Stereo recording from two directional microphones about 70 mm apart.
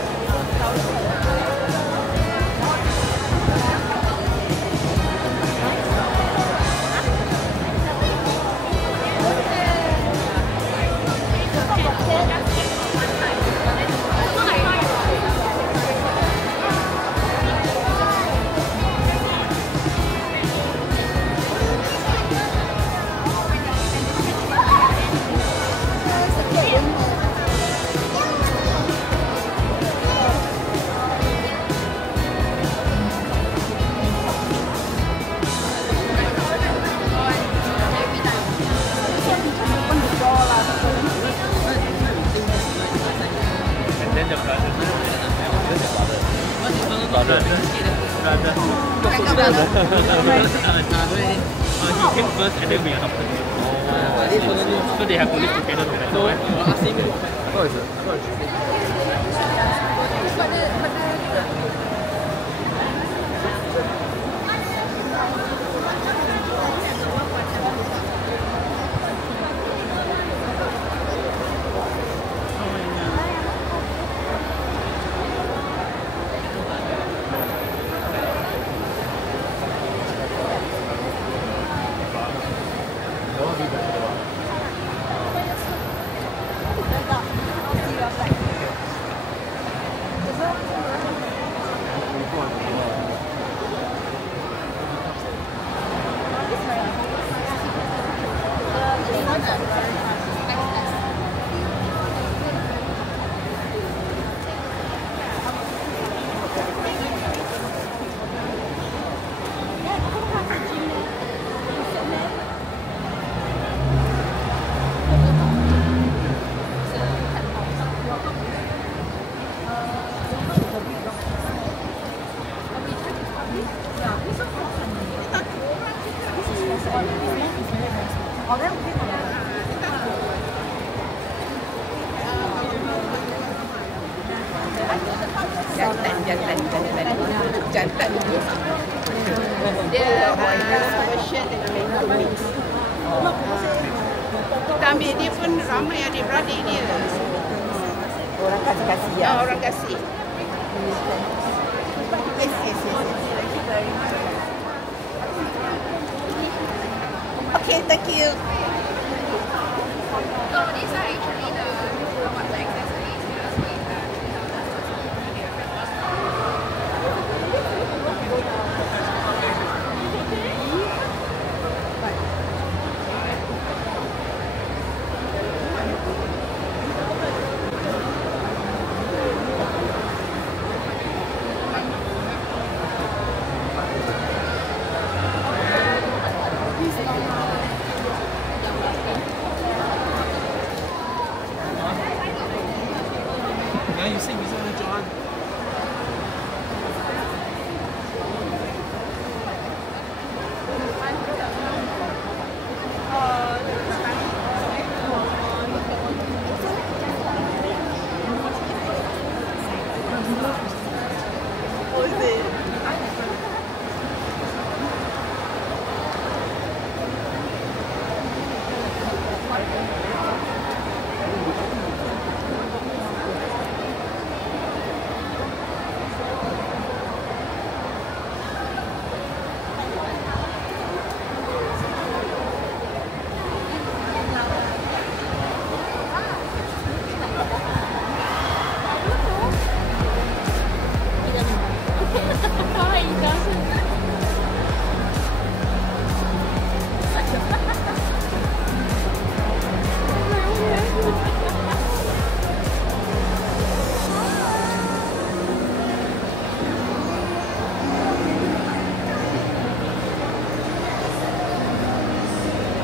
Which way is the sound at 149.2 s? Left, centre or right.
Centre.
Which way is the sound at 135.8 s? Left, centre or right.
Centre.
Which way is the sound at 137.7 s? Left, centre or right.
Centre.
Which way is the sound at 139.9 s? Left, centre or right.
Centre.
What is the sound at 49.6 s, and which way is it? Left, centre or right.
Speech, right.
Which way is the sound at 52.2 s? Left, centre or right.
Centre.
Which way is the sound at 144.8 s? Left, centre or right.
Centre.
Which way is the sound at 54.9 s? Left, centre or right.
Centre.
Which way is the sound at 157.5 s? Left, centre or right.
Left.